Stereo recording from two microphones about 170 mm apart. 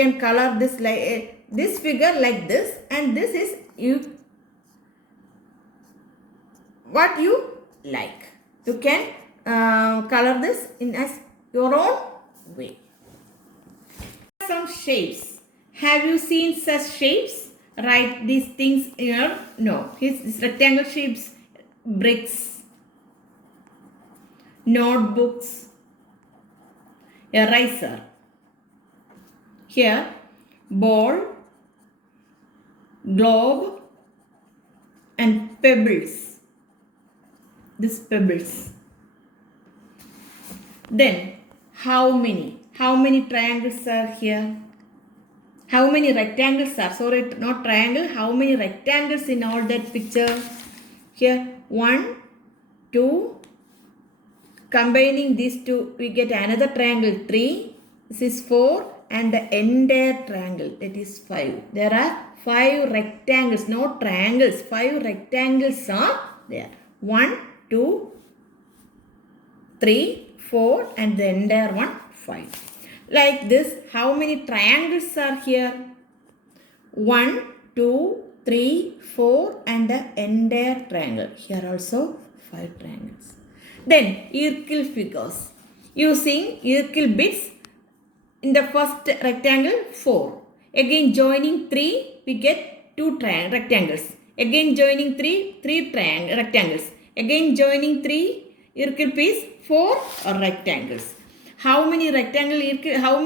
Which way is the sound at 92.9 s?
70° left (ahead or behind).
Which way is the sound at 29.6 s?
70° left (ahead or behind).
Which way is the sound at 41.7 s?
60° left (ahead or behind).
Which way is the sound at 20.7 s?
70° left (ahead or behind).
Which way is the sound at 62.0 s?
60° left (ahead or behind).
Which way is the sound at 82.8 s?
75° left (ahead or behind).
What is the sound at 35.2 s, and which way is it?
Speech, 70° left (ahead or behind).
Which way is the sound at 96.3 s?
60° left (ahead or behind).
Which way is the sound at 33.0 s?
75° left (ahead or behind).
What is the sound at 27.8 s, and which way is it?
A woman's voice, 60° left (ahead or behind).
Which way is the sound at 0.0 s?
75° left (ahead or behind).